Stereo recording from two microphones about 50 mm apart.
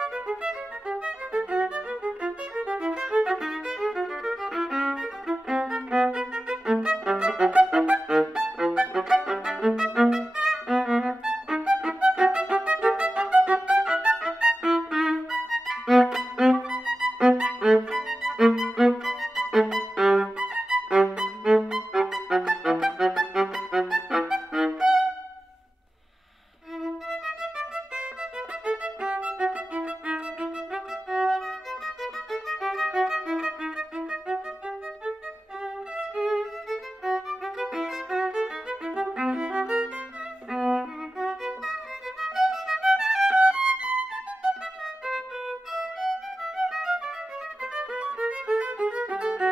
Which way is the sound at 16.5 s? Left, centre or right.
Centre.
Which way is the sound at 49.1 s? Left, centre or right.
Right.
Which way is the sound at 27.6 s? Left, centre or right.
Right.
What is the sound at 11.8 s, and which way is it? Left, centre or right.
Music, right.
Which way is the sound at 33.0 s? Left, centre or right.
Centre.